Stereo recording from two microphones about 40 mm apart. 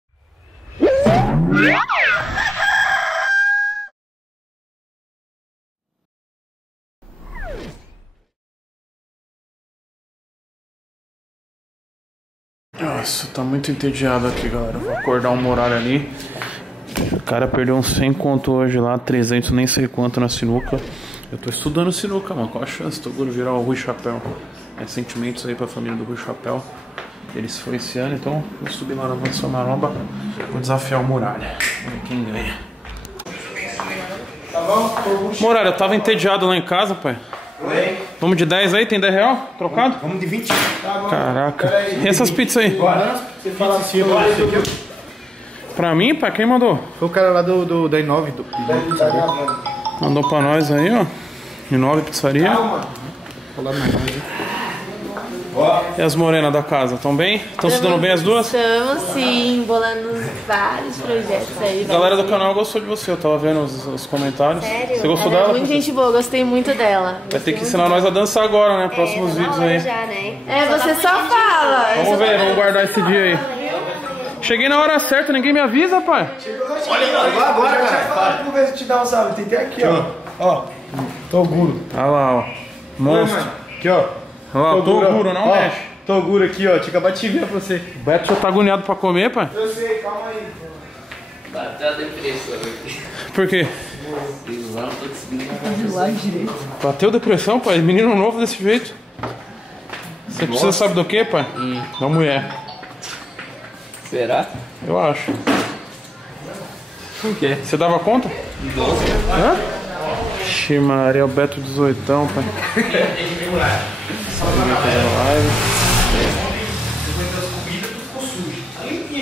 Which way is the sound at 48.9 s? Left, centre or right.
Right.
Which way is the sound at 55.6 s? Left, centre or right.
Centre.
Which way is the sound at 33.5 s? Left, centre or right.
Centre.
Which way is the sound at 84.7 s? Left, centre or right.
Centre.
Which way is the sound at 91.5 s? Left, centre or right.
Centre.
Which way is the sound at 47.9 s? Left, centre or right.
Right.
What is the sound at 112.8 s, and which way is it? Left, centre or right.
Speech, centre.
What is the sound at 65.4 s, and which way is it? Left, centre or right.
Speech, left.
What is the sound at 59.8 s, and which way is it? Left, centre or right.
A man's voice, centre.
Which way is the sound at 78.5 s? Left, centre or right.
Right.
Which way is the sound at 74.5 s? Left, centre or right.
Centre.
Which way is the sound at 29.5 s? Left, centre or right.
Centre.